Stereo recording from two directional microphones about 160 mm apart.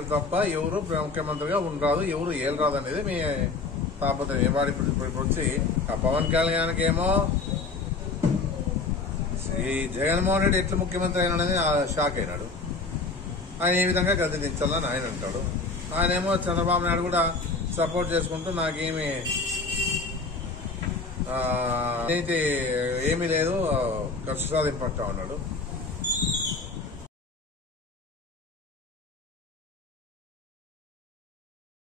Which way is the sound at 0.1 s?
10° right (ahead or behind).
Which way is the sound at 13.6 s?
15° right (ahead or behind).